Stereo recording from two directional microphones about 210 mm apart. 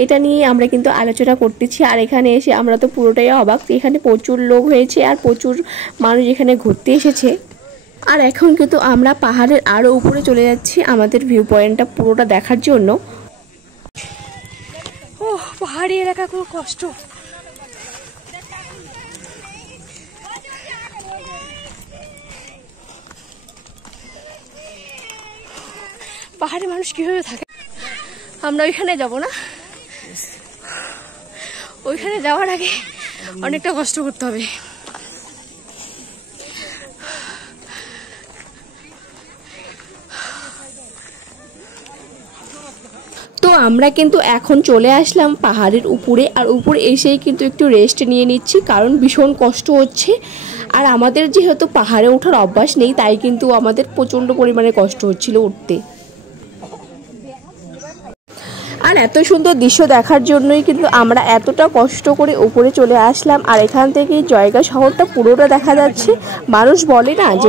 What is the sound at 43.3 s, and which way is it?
Speech, 45° right (ahead or behind).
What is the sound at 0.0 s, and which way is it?
A woman's voice, 35° right (ahead or behind).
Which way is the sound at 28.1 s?
5° right (ahead or behind).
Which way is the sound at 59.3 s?
25° right (ahead or behind).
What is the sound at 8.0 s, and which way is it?
A woman's voice, 50° right (ahead or behind).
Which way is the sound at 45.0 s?
35° right (ahead or behind).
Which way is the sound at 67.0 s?
30° right (ahead or behind).